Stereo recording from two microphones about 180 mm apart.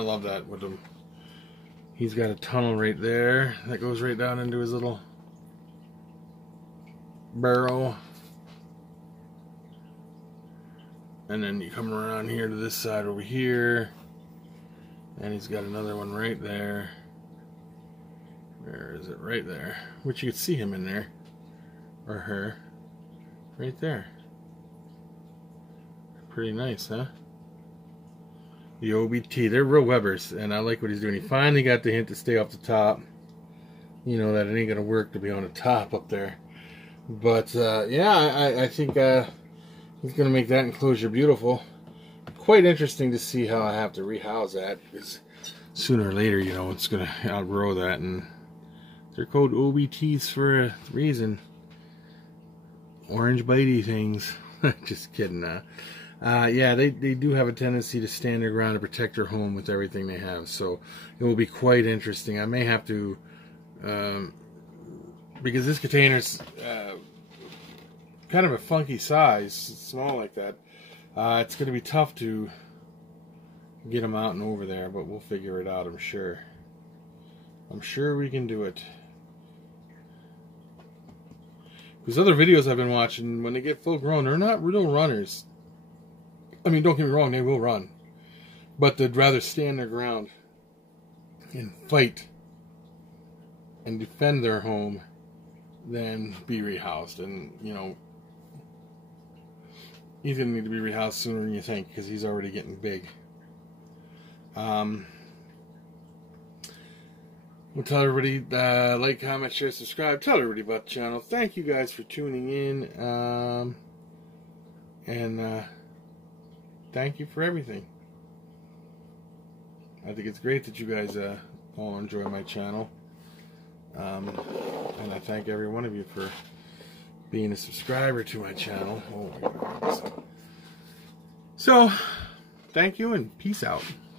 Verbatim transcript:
I love that with him. He's got a tunnel right there that goes right down into his little burrow. And then you come around here to this side over here. And he's got another one right there. Where is it? Right there. Which you can see him in there. Or her. Right there. Pretty nice, huh? The O B T. They're real Webbers. And I like what he's doing. He finally got the hint to stay off the top. You know that it ain't going to work to be on the top up there. But, uh, yeah, I, I think uh, he's going to make that enclosure beautiful. Quite interesting to see how I have to rehouse that. Because sooner or later, you know, it's going to outgrow that. And they're called O B Ts for a reason. Orange bitey things. Just kidding, huh? Uh, yeah, they, they do have a tendency to stand their ground and protect their home with everything they have. So it will be quite interesting. I may have to, um, because this container's uh, kind of a funky size. It's small like that. Uh, it's going to be tough to get them out and over there, but we'll figure it out, I'm sure. I'm sure we can do it. Because other videos I've been watching, when they get full grown, they're not real runners. I mean, don't get me wrong, they will run. But they'd rather stand their ground and fight and defend their home than be rehoused. And, you know, he's going to need to be rehoused sooner than you think because he's already getting big. Um, we'll tell everybody, uh, like, comment, share, subscribe. Tell everybody about the channel. Thank you guys for tuning in. Um, and, uh, thank you for everything. I think it's great that you guys uh, all enjoy my channel. Um, and I thank every one of you for being a subscriber to my channel. Oh my God. So, thank you and peace out.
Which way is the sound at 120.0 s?
40° left (ahead or behind).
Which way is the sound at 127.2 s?
60° left (ahead or behind).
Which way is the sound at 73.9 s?
35° left (ahead or behind).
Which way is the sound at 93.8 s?
45° left (ahead or behind).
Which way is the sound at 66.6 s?
35° left (ahead or behind).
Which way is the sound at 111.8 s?
40° left (ahead or behind).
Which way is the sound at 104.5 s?
35° left (ahead or behind).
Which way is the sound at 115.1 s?
40° left (ahead or behind).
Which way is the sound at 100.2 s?
35° left (ahead or behind).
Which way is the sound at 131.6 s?
50° left (ahead or behind).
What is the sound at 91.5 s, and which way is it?
Speech, 45° left (ahead or behind).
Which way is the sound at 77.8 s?
45° left (ahead or behind).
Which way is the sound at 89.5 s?
40° left (ahead or behind).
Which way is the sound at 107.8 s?
30° left (ahead or behind).